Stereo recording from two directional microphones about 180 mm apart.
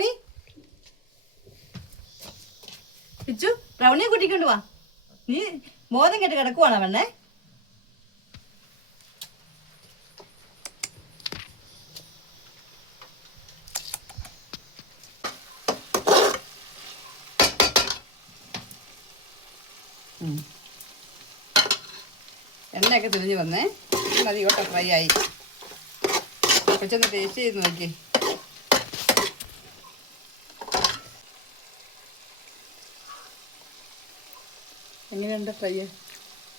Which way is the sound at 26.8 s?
40° right (ahead or behind).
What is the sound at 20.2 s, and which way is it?
Frying, 30° right (ahead or behind).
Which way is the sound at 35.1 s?
20° right (ahead or behind).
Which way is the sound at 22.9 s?
30° right (ahead or behind).